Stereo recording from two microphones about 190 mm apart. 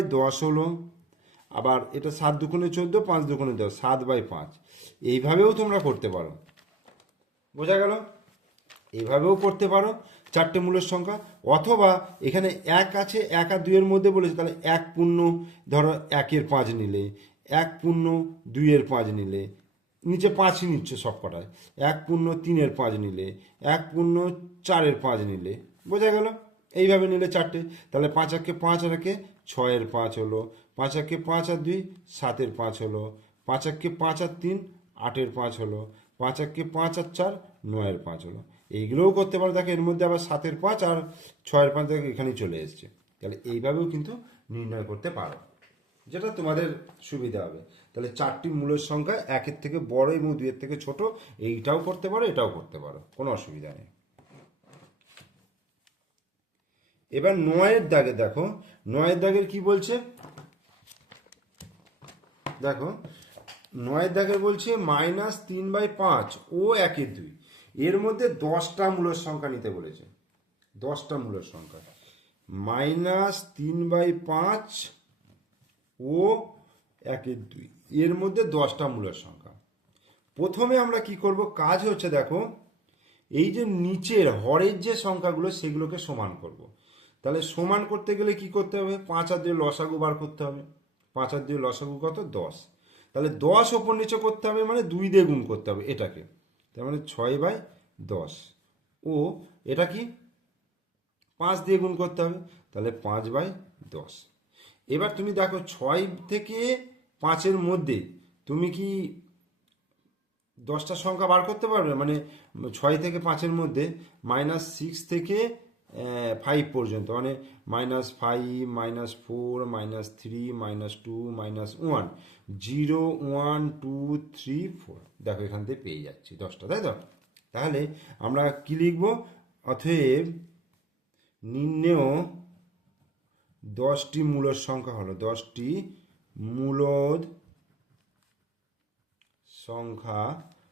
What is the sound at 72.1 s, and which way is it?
Speech, 35° right (ahead or behind).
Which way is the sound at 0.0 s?
40° right (ahead or behind).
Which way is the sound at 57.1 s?
45° right (ahead or behind).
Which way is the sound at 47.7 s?
30° right (ahead or behind).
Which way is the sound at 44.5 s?
20° right (ahead or behind).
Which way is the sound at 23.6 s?
40° right (ahead or behind).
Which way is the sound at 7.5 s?
35° right (ahead or behind).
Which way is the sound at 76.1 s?
40° right (ahead or behind).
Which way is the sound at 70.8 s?
20° right (ahead or behind).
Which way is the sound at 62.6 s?
20° right (ahead or behind).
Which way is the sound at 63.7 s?
20° right (ahead or behind).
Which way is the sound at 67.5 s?
15° right (ahead or behind).